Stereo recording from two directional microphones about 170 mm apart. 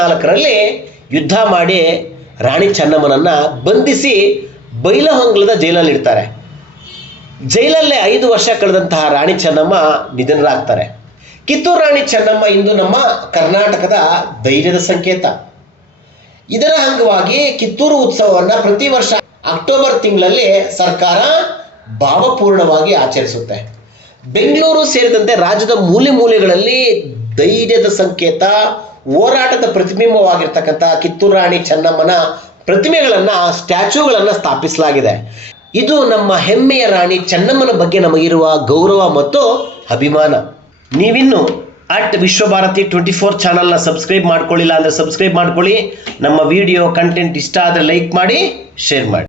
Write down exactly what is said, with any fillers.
ನಾಲ್ಕರಲ್ಲಿ ಯುದ್ಧ ಮಾಡಿ ರಾಣಿ ಚೆನ್ನಮ್ಮನನ್ನು ಬಂಧಿಸಿ ಬೈಲಹೊಂಗಲದ ಜೈಲಲ್ಲಿ ಇಡ್ತಾರೆ. ಜೈಲಲ್ಲೇ ಐದು ವರ್ಷ ಕಳೆದಂತಹ ರಾಣಿ ಚೆನ್ನಮ್ಮ ನಿಧನರಾಗ್ತಾರೆ. ಕಿತ್ತೂರು ರಾಣಿ ಚೆನ್ನಮ್ಮ ಇಂದು ನಮ್ಮ ಕರ್ನಾಟಕದ ಧೈರ್ಯದ ಸಂಕೇತ. ಇದರ ಅಂಗವಾಗಿ ಕಿತ್ತೂರು ಉತ್ಸವವನ್ನು ಪ್ರತಿ ವರ್ಷ ಅಕ್ಟೋಬರ್ ತಿಂಗಳಲ್ಲಿ ಸರ್ಕಾರ ಭಾವಪೂರ್ಣವಾಗಿ ಆಚರಿಸುತ್ತೆ. ಬೆಂಗಳೂರು ಸೇರಿದಂತೆ ರಾಜ್ಯದ ಮೂಲೆ ಮೂಲೆಗಳಲ್ಲಿ ಧೈರ್ಯದ ಸಂಕೇತ, ಹೋರಾಟದ ಪ್ರತಿಬಿಂಬವಾಗಿರ್ತಕ್ಕಂಥ ಕಿತ್ತೂರು ರಾಣಿ ಚೆನ್ನಮ್ಮನ ಪ್ರತಿಮೆಗಳನ್ನು, ಸ್ಟ್ಯಾಚ್ಯೂಗಳನ್ನು ಸ್ಥಾಪಿಸಲಾಗಿದೆ. ಇದು ನಮ್ಮ ಹೆಮ್ಮೆಯ ರಾಣಿ ಚೆನ್ನಮ್ಮನ ಬಗ್ಗೆ ನಮಗಿರುವ ಗೌರವ ಮತ್ತು ಅಭಿಮಾನ. ನೀವಿನ್ನು ಅಟ್ ವಿಶ್ವಭಾರತಿ ಟ್ವೆಂಟಿ ಫೋರ್ ಚಾನಲ್ನ ಸಬ್ಸ್ಕ್ರೈಬ್ ಮಾಡ್ಕೊಳ್ಳಿಲ್ಲ ಅಂದರೆ ಸಬ್ಸ್ಕ್ರೈಬ್ ಮಾಡ್ಕೊಳ್ಳಿ. ನಮ್ಮ ವಿಡಿಯೋ ಕಂಟೆಂಟ್ ಇಷ್ಟ ಆದರೆ ಲೈಕ್ ಮಾಡಿ, ಶೇರ್ ಮಾಡಿ.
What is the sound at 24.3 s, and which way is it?
A man's voice, 65° right (ahead or behind).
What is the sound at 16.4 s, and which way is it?
Speech, 70° right (ahead or behind).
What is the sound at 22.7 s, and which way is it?
Speech, 75° right (ahead or behind).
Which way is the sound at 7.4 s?
45° right (ahead or behind).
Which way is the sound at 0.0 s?
55° right (ahead or behind).